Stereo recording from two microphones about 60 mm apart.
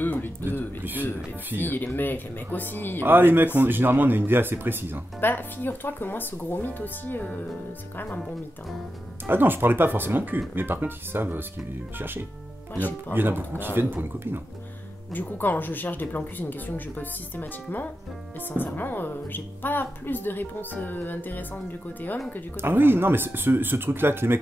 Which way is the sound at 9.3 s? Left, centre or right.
Right.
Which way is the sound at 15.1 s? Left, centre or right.
Left.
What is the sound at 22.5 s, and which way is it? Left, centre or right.
Speech, right.